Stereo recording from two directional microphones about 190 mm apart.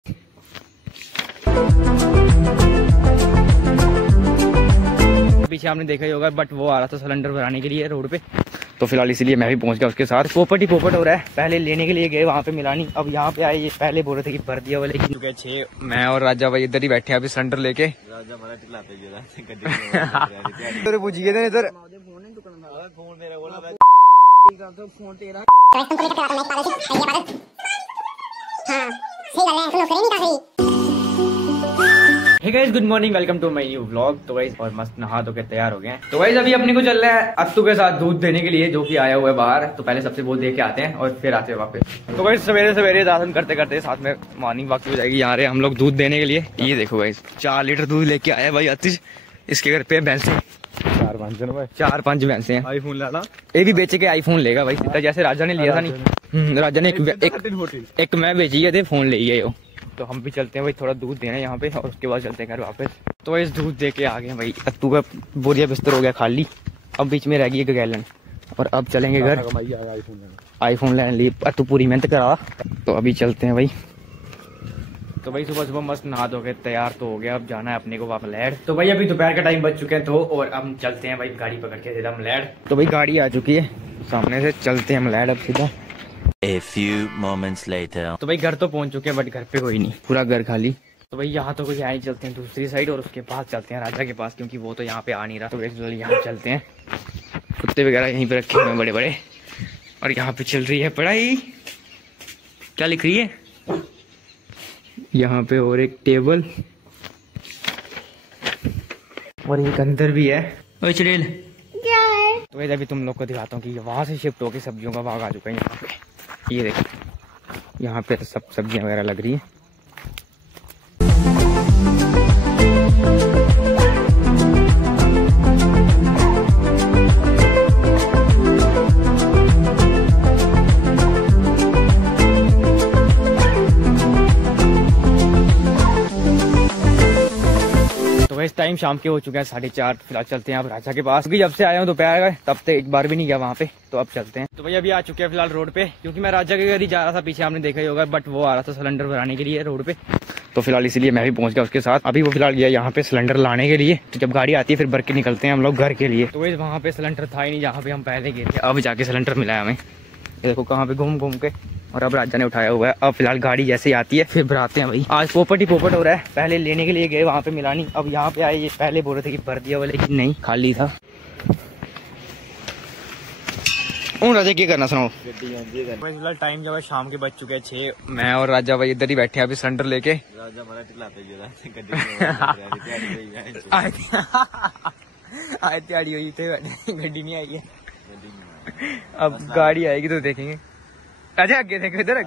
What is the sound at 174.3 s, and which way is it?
Speech, 30° right (ahead or behind).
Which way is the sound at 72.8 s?
5° right (ahead or behind).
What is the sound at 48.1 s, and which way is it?
Speech, 30° left (ahead or behind).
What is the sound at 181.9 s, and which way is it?
Speech, 5° left (ahead or behind).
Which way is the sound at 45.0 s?
15° left (ahead or behind).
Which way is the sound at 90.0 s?
15° right (ahead or behind).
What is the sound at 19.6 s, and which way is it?
Speech, 5° left (ahead or behind).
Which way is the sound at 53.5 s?
15° right (ahead or behind).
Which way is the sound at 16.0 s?
Centre (ahead or behind).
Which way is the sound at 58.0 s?
30° right (ahead or behind).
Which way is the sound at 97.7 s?
5° left (ahead or behind).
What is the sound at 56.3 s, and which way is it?
A man's voice, 20° right (ahead or behind).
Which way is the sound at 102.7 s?
Centre (ahead or behind).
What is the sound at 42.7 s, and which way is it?
Speech, 10° right (ahead or behind).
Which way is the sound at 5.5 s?
15° right (ahead or behind).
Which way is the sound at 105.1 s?
60° right (ahead or behind).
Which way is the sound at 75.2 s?
10° right (ahead or behind).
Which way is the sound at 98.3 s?
5° right (ahead or behind).